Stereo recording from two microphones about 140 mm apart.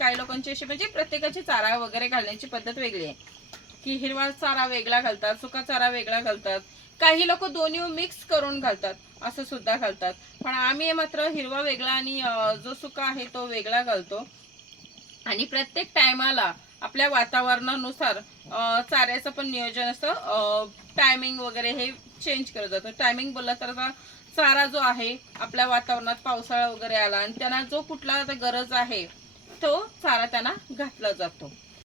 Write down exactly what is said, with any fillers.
काही लोकांची अशी म्हणजे प्रत्येकाची चारा वगैरे घालण्याची पद्धत वेगळी आहे, की हिरवा चारा वेगळा घालतात, सुका चारा वेगळा घालतात, काही लोक दोन्ही मिक्स करून घालतात, असं सुद्धा घालतात. पण आम्ही मात्र हिरवा वेगळा आणि जो सुका आहे तो वेगळा घालतो. आणि प्रत्येक टायमाला आपल्या वातावरणानुसार चाऱ्याचं पण नियोजन असतं, टायमिंग वगैरे हे चेंज करत जातं. टायमिंग बोलला तर आता चारा जो आहे आपल्या वातावरणात पावसाळा वगैरे आला आणि त्यांना जो कुठला आता गरज आहे तो चारा त्यांना घातला जातो.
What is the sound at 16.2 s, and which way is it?
Speech, 10° left (ahead or behind).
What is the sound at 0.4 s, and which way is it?
A woman's voice, 20° left (ahead or behind).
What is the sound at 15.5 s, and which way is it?
A woman's voice, 15° left (ahead or behind).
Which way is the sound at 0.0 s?
20° left (ahead or behind).